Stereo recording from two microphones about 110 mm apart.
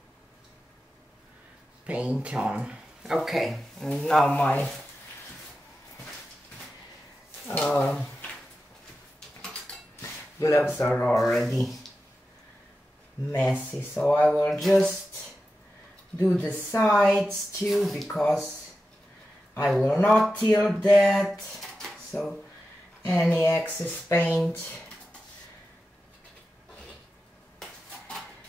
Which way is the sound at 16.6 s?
25° left (ahead or behind).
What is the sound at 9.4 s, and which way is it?
Dishes, 10° left (ahead or behind).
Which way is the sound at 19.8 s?
15° left (ahead or behind).